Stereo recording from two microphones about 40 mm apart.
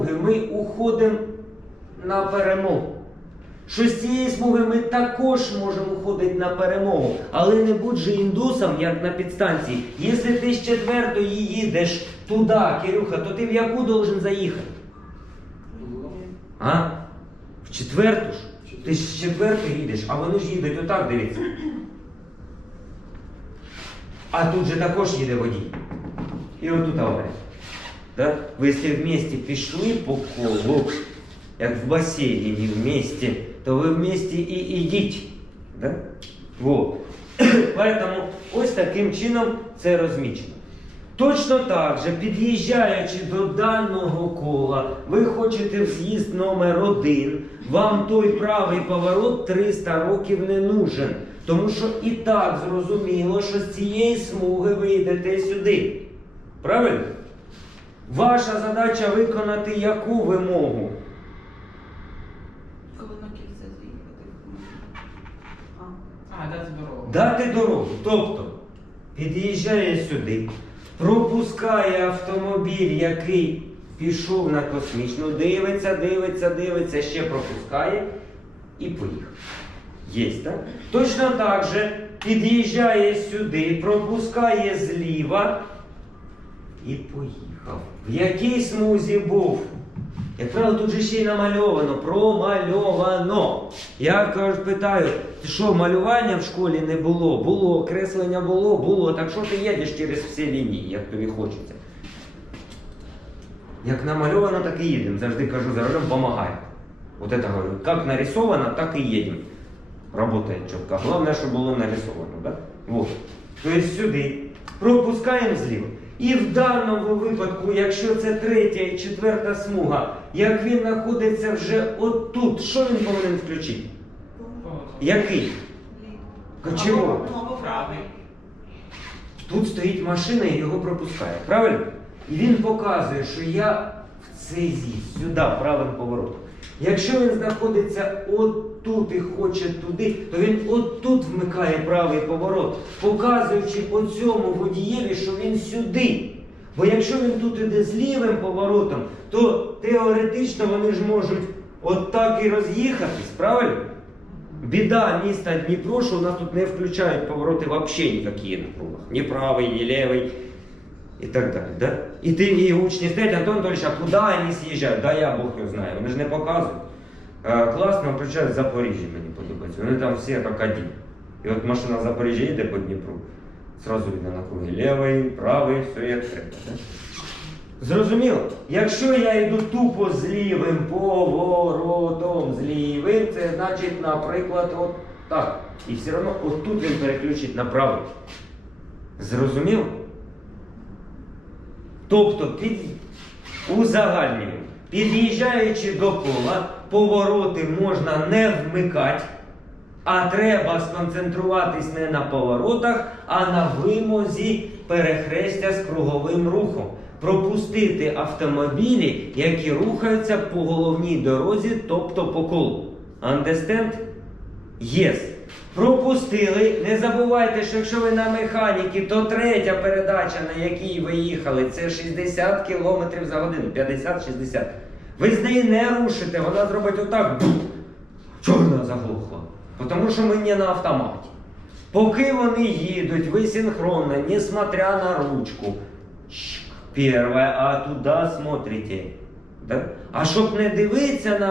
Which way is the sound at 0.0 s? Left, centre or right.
Centre.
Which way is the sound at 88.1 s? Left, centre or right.
Right.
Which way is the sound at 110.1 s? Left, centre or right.
Right.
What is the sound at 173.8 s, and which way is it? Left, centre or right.
A man's voice, right.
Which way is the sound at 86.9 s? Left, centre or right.
Centre.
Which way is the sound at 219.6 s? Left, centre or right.
Right.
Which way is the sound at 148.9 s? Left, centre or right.
Centre.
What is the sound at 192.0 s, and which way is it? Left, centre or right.
A man's voice, right.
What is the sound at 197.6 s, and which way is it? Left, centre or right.
A man's voice, right.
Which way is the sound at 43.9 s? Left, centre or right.
Centre.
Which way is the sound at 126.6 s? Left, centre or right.
Right.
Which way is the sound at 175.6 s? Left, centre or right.
Right.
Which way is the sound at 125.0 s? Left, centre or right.
Right.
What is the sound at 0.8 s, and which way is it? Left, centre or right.
A man's voice, right.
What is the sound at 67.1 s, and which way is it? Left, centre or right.
A man's voice, right.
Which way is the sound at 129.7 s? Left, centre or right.
Right.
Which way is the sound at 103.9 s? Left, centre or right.
Right.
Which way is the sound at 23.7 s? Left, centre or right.
Right.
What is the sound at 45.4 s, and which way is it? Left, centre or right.
A man's voice, right.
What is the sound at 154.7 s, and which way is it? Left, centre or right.
A man's voice, right.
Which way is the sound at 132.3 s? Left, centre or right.
Right.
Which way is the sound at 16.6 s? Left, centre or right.
Right.